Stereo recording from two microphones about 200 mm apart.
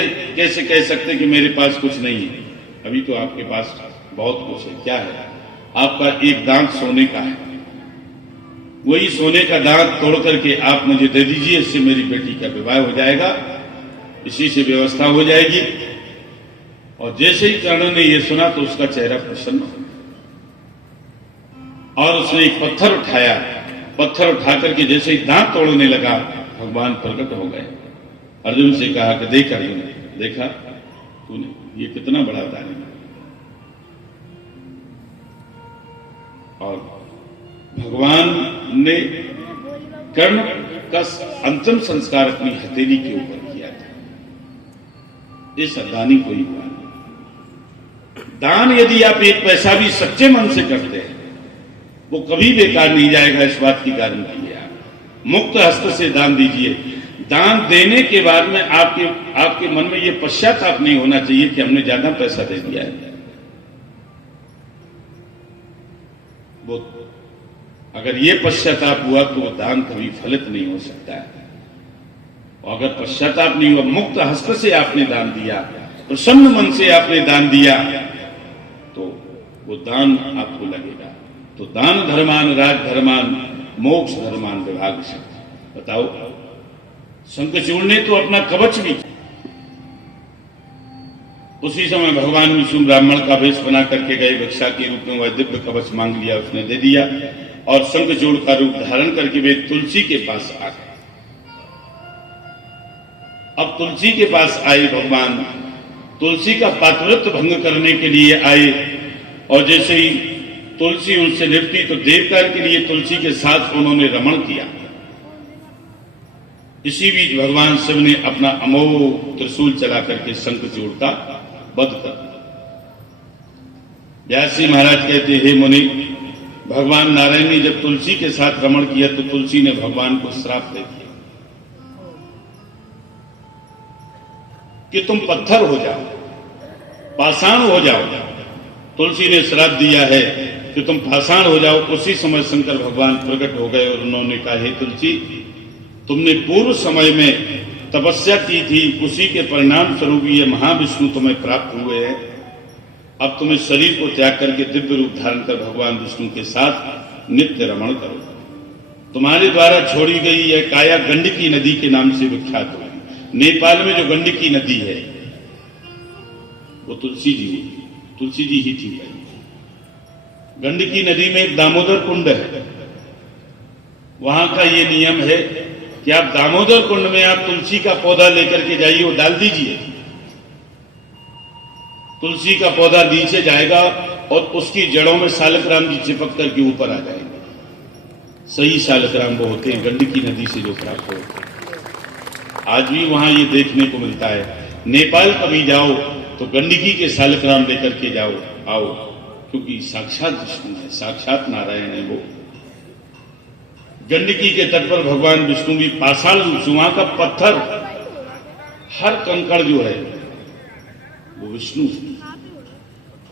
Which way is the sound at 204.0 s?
40° left (ahead or behind).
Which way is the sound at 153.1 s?
40° left (ahead or behind).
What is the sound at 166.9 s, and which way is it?
A man's voice, 35° left (ahead or behind).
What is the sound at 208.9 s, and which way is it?
A man's voice, 40° left (ahead or behind).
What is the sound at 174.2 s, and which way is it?
A man's voice, 40° left (ahead or behind).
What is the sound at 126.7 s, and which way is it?
A man's voice, 35° left (ahead or behind).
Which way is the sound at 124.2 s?
35° left (ahead or behind).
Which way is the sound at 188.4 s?
40° left (ahead or behind).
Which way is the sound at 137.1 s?
40° left (ahead or behind).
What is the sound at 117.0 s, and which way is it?
A man's voice, 40° left (ahead or behind).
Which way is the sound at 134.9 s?
40° left (ahead or behind).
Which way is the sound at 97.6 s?
35° left (ahead or behind).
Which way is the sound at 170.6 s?
40° left (ahead or behind).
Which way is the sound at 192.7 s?
40° left (ahead or behind).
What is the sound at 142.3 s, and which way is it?
A man's voice, 40° left (ahead or behind).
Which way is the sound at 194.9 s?
40° left (ahead or behind).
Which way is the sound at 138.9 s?
40° left (ahead or behind).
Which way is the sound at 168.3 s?
40° left (ahead or behind).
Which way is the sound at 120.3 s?
40° left (ahead or behind).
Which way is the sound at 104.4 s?
40° left (ahead or behind).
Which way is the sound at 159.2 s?
40° left (ahead or behind).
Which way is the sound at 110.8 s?
40° left (ahead or behind).